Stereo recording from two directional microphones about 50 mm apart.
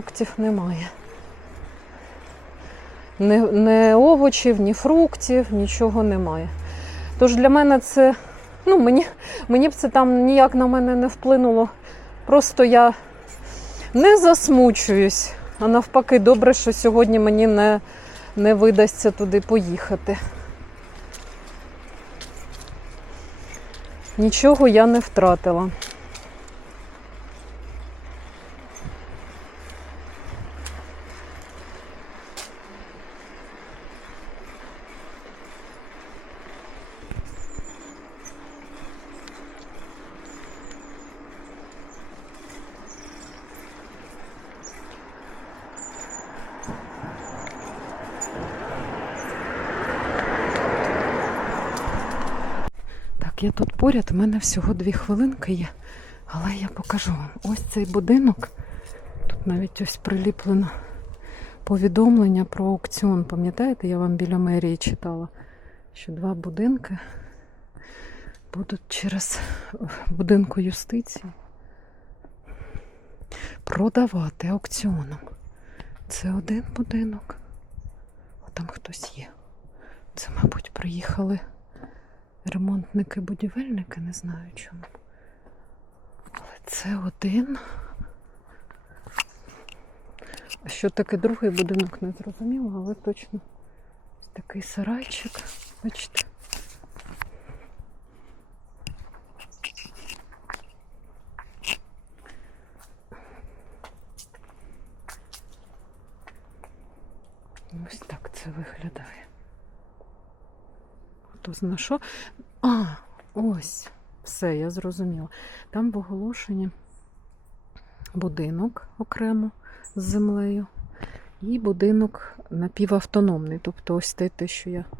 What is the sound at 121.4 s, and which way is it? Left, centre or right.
Speech, right.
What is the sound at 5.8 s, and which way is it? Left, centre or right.
Speech, centre.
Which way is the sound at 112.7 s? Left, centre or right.
Left.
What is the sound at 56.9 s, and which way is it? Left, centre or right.
Speech, left.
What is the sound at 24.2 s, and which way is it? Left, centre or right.
Speech, centre.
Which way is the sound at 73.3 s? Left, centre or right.
Centre.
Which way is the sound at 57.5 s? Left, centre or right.
Left.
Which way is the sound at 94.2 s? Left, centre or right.
Left.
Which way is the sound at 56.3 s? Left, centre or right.
Left.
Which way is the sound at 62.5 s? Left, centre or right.
Left.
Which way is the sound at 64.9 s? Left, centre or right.
Left.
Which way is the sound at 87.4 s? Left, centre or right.
Centre.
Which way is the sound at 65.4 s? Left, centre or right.
Centre.